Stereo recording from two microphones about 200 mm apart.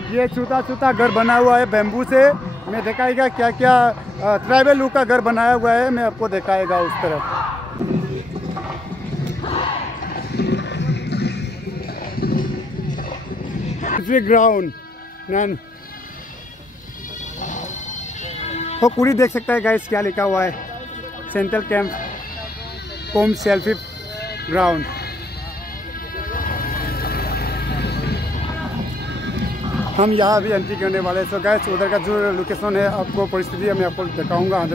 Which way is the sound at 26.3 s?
45° left (ahead or behind).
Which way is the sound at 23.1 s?
Centre (ahead or behind).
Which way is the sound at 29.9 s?
30° right (ahead or behind).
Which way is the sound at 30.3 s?
10° right (ahead or behind).